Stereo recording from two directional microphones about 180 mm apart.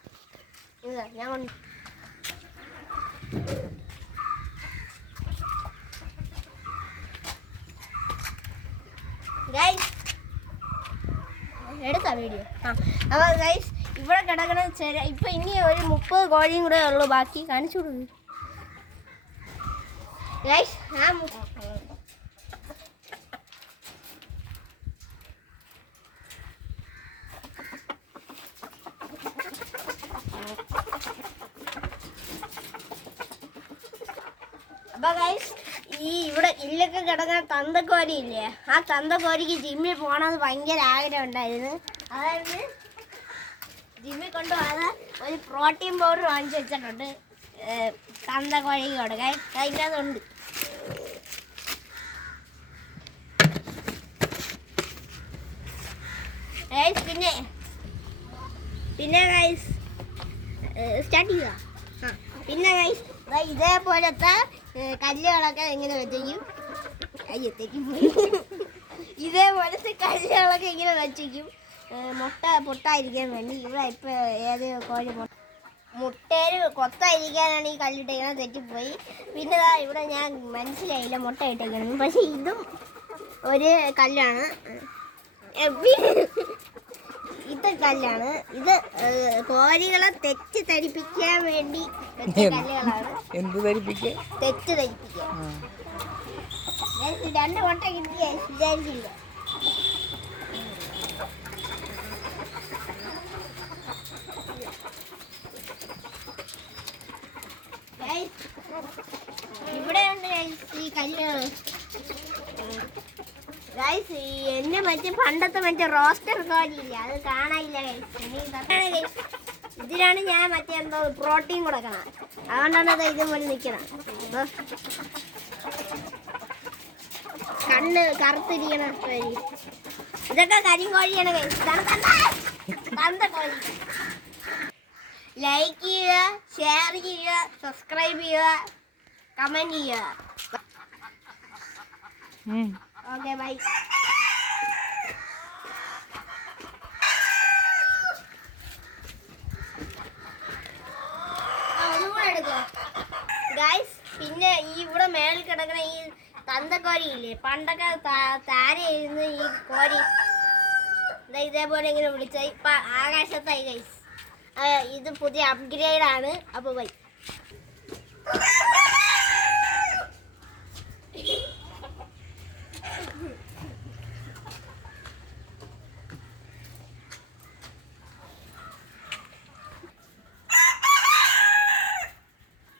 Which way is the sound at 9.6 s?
5° left (ahead or behind).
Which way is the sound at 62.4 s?
40° left (ahead or behind).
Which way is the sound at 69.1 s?
20° left (ahead or behind).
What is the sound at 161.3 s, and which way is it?
Chicken, 10° left (ahead or behind).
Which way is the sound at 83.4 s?
30° left (ahead or behind).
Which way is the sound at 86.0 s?
10° left (ahead or behind).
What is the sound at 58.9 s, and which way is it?
A woman's voice, 70° left (ahead or behind).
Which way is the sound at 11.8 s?
5° left (ahead or behind).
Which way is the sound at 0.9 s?
5° left (ahead or behind).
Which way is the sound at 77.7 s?
40° left (ahead or behind).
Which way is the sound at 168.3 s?
30° left (ahead or behind).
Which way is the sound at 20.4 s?
40° left (ahead or behind).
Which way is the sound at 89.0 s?
55° left (ahead or behind).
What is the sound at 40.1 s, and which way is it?
A child's voice, 10° right (ahead or behind).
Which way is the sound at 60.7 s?
50° left (ahead or behind).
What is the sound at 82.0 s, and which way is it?
A child's voice, 30° left (ahead or behind).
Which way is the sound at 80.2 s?
10° left (ahead or behind).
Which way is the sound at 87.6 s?
30° left (ahead or behind).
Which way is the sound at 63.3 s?
15° left (ahead or behind).